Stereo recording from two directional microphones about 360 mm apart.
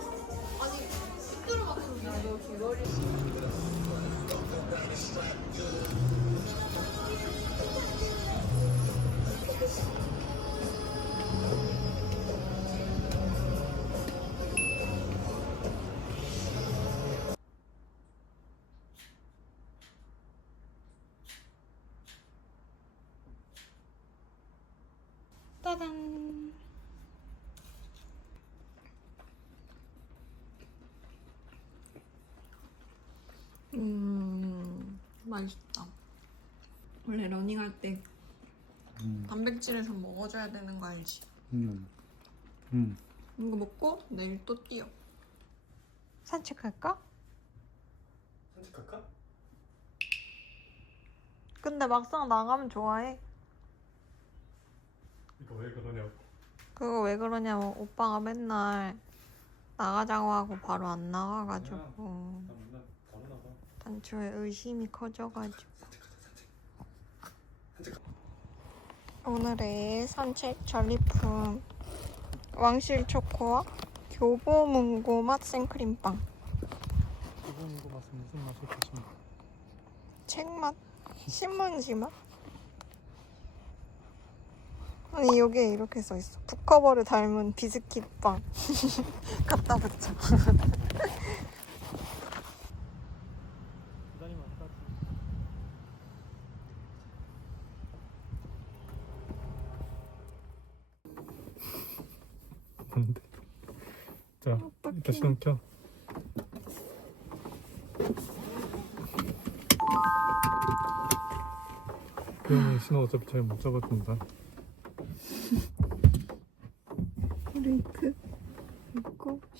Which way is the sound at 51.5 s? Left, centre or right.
Centre.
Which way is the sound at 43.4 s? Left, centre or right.
Centre.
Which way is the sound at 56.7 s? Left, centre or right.
Centre.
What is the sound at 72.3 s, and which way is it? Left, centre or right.
Speech, centre.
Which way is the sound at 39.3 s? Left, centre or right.
Centre.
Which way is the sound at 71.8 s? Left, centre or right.
Centre.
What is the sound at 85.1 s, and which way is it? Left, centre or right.
A woman's voice, centre.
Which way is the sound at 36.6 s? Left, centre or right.
Centre.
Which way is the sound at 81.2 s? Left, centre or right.
Centre.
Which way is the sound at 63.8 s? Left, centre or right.
Centre.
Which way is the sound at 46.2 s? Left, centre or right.
Centre.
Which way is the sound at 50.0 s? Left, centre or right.
Centre.